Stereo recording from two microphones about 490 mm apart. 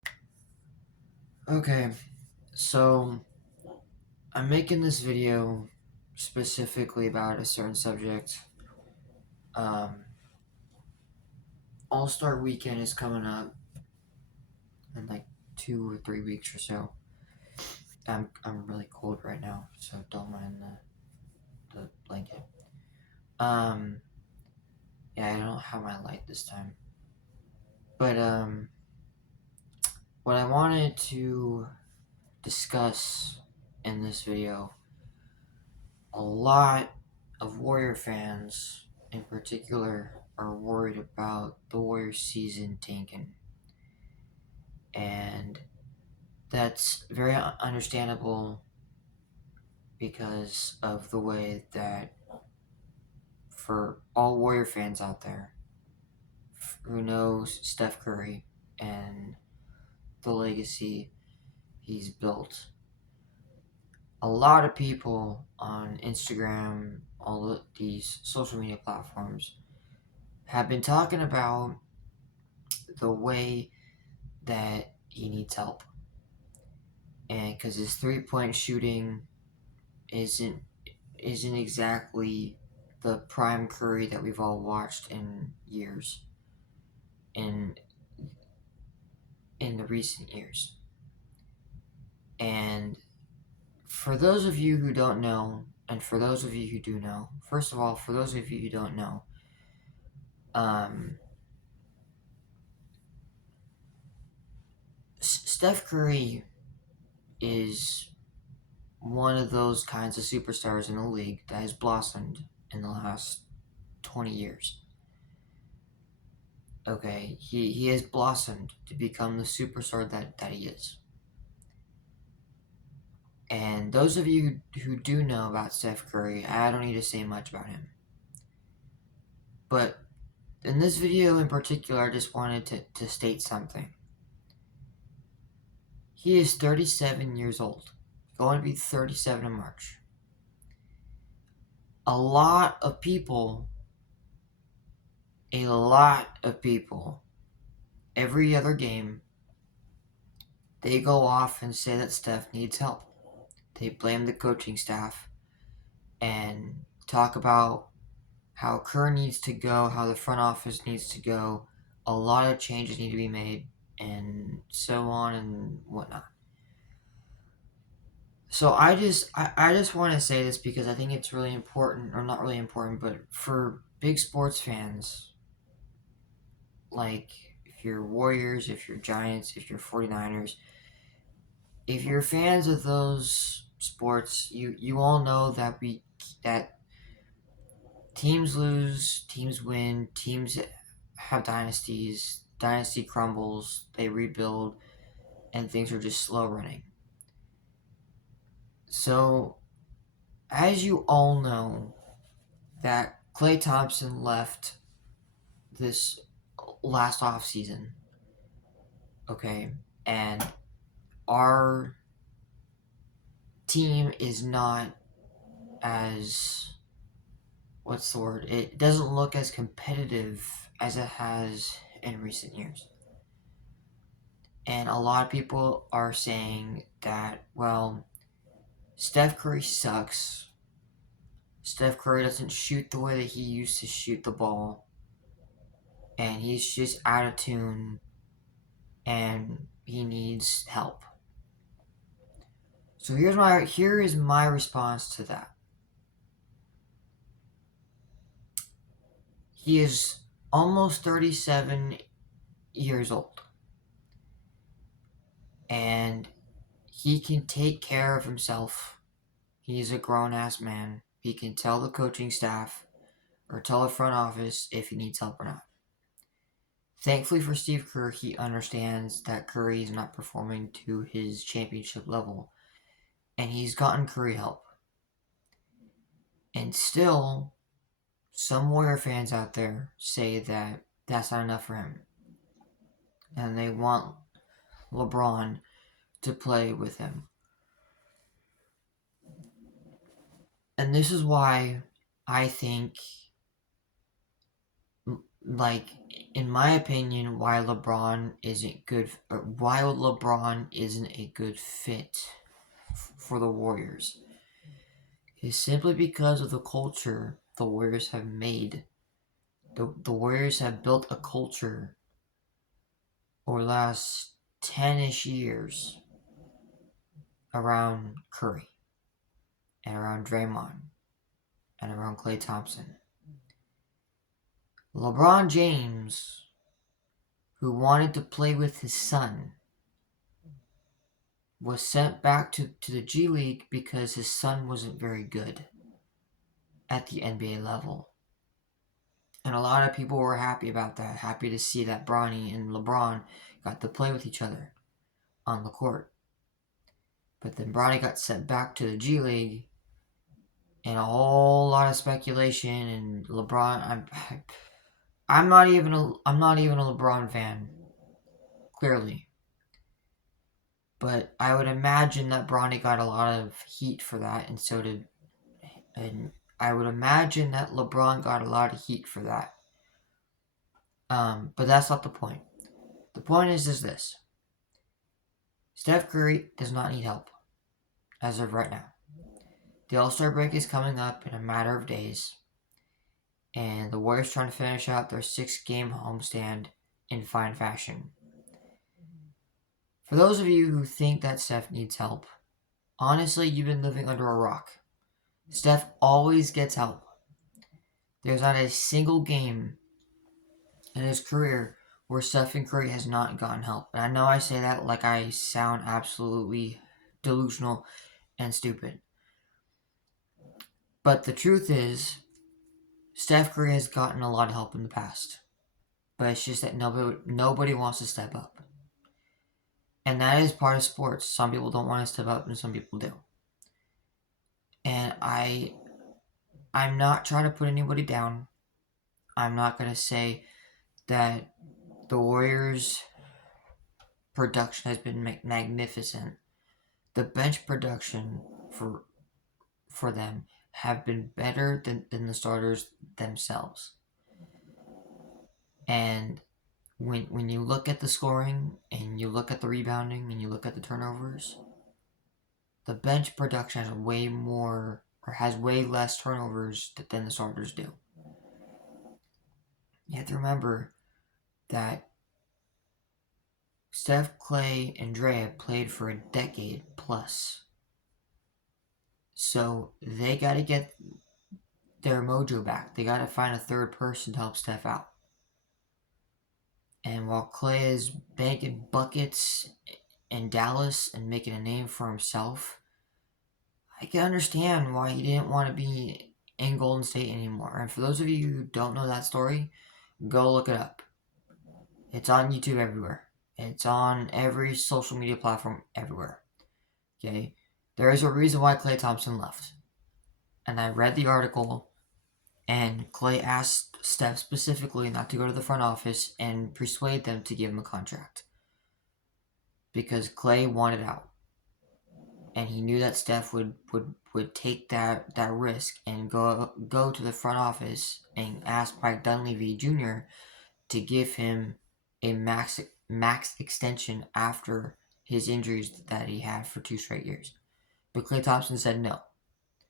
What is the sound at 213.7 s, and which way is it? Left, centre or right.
Speech, right.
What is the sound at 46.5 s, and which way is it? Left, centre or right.
Speech, right.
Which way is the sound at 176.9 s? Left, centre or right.
Right.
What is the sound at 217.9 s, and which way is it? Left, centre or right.
Speech, right.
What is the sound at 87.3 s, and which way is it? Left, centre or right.
Speech, right.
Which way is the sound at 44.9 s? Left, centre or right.
Right.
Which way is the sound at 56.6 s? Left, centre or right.
Right.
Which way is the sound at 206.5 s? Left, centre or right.
Right.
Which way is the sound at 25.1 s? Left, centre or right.
Right.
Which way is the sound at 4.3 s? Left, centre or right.
Right.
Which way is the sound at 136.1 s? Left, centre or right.
Right.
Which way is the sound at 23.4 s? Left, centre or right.
Right.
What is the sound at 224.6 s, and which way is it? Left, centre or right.
Speech, right.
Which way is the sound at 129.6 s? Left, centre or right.
Right.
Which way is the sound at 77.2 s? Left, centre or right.
Right.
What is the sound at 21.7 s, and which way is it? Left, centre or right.
Speech, right.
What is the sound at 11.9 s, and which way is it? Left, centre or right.
Speech, right.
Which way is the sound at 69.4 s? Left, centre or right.
Right.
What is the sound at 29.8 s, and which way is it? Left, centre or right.
Speech, right.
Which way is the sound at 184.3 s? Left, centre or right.
Right.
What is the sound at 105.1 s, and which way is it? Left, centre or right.
Speech, right.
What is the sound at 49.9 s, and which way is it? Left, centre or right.
Speech, right.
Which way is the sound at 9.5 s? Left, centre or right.
Right.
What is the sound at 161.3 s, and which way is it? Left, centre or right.
Speech, right.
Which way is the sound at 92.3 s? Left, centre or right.
Right.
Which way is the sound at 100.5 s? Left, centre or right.
Right.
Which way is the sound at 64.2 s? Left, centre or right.
Right.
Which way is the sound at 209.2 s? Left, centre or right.
Right.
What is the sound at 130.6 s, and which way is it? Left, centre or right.
Speech, right.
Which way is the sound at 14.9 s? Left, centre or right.
Right.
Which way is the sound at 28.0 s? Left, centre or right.
Right.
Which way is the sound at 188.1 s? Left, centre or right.
Right.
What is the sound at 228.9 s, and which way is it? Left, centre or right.
Speech, right.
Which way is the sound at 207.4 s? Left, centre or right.
Right.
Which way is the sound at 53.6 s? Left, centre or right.
Right.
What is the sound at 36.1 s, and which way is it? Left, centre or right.
Speech, right.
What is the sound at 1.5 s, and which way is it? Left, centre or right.
Speech, right.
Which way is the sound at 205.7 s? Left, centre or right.
Right.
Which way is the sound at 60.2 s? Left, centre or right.
Right.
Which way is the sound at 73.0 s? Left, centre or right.
Right.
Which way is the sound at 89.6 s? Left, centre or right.
Right.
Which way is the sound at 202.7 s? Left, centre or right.
Right.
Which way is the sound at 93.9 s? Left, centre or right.
Right.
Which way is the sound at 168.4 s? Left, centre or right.
Right.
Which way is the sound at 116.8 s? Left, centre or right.
Right.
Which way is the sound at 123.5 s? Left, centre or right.
Right.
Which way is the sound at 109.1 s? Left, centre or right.
Right.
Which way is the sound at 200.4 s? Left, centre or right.
Right.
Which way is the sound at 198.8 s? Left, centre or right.
Right.